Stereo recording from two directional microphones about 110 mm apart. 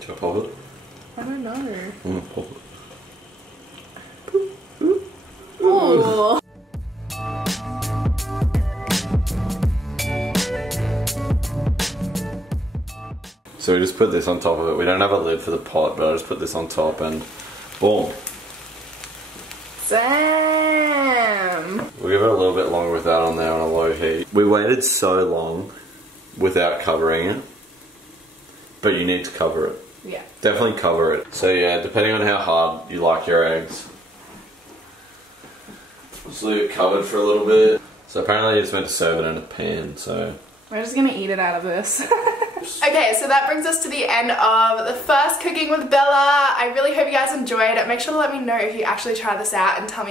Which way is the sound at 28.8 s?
35° right (ahead or behind).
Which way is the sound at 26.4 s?
25° right (ahead or behind).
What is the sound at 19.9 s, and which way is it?
Speech, 40° right (ahead or behind).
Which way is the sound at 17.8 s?
35° right (ahead or behind).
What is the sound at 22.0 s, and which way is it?
Speech, 20° right (ahead or behind).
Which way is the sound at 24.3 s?
30° right (ahead or behind).